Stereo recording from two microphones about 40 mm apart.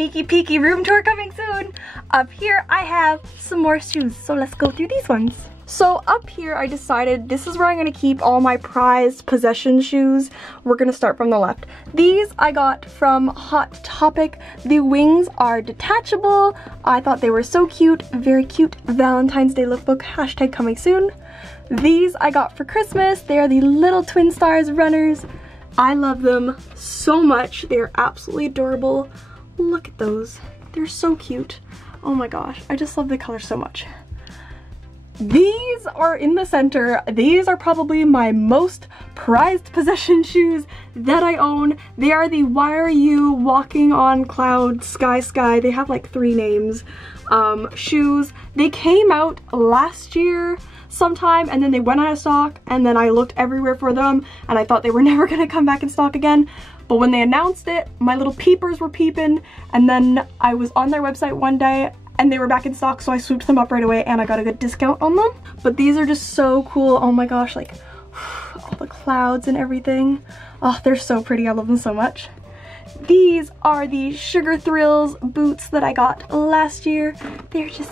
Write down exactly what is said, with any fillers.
Sneaky peeky room tour coming soon. Up here I have some more shoes, so let's go through these ones. So up here I decided this is where I'm going to keep all my prized possession shoes. We're going to start from the left. These I got from Hot Topic. The wings are detachable. I thought they were so cute. Very cute Valentine's Day lookbook. Hashtag coming soon. These I got for Christmas. They are the little Twin Stars runners. I love them so much. They are absolutely adorable. Look at those. They're so cute. Oh my gosh, I just love the color so much. These are in the center. These are probably my most prized possession shoes that I own. They are the Why Are You Walking on Cloud Sky Sky. They have like three names. Um, shoes. They came out last year sometime and then they went out of stock, and then I looked everywhere for them and I thought they were never gonna come back in stock again. But when they announced it, my little peepers were peeping, and then I was on their website one day and they were back in stock, so I swooped them up right away and I got a good discount on them. But these are just so cool. Oh my gosh, like all the clouds and everything. Oh, they're so pretty. I love them so much. These are the Sugar Thrills boots that I got last year. They're just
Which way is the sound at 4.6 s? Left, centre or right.
Left.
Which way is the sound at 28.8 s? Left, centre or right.
Right.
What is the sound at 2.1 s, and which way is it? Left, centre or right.
A woman's voice, centre.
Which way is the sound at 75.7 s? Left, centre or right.
Left.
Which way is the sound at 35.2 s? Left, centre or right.
Centre.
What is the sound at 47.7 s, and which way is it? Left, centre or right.
Speech, centre.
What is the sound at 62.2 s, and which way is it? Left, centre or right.
Speech, centre.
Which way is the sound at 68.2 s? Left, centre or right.
Left.